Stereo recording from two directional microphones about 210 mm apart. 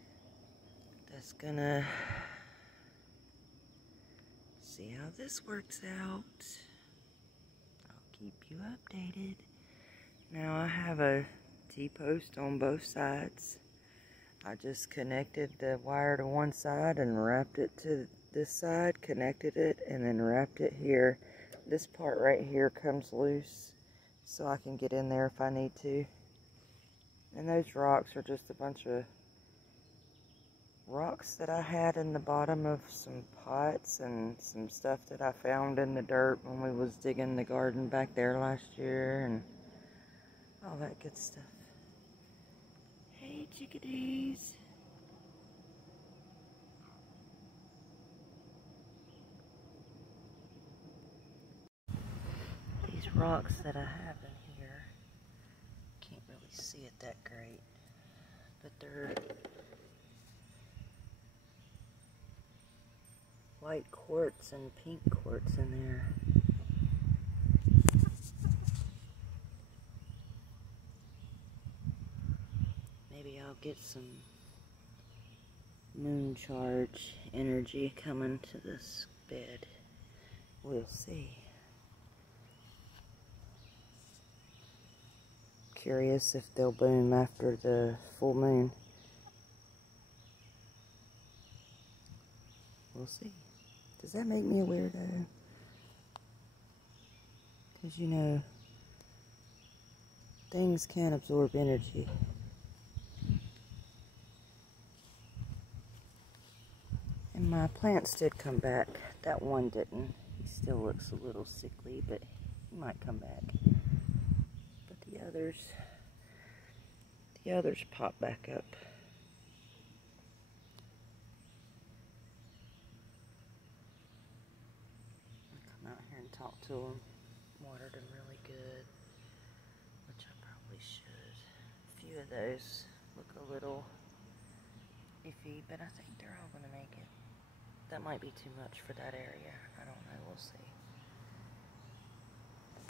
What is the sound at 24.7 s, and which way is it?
Speech, 20° right (ahead or behind).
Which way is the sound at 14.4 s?
5° right (ahead or behind).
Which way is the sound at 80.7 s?
10° left (ahead or behind).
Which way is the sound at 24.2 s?
20° right (ahead or behind).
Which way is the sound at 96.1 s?
20° left (ahead or behind).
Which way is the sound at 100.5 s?
15° left (ahead or behind).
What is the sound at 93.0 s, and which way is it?
Speech, 5° left (ahead or behind).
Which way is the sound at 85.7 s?
10° left (ahead or behind).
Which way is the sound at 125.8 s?
10° right (ahead or behind).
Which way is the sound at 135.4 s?
5° right (ahead or behind).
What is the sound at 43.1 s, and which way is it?
Speech, 5° left (ahead or behind).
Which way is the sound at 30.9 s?
10° left (ahead or behind).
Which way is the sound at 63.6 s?
5° left (ahead or behind).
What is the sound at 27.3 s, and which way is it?
Speech, 10° left (ahead or behind).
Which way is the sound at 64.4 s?
10° right (ahead or behind).